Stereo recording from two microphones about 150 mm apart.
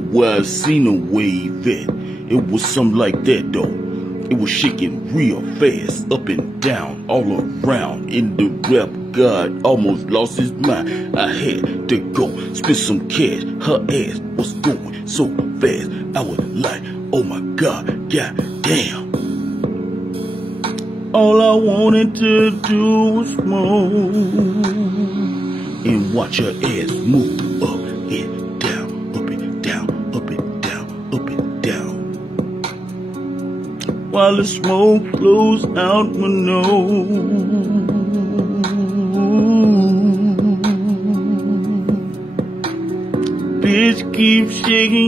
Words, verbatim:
Well, I seen a wave that it was something like that though. It was shaking real fast, up and down, all around. In the rap god almost lost his mind. I had to go spend some cash. Her ass was going so fast. I was like, oh my god, goddamn. All I wanted to do was smoke and watch her ass move up and down, up and down, up and down, up and down. While the smoke flows out my nose. Bitch keeps shaking.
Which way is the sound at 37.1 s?
40° right (ahead or behind).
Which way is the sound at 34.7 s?
15° left (ahead or behind).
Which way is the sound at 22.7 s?
10° left (ahead or behind).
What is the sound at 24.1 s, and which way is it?
Music, 40° right (ahead or behind).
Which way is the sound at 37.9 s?
40° right (ahead or behind).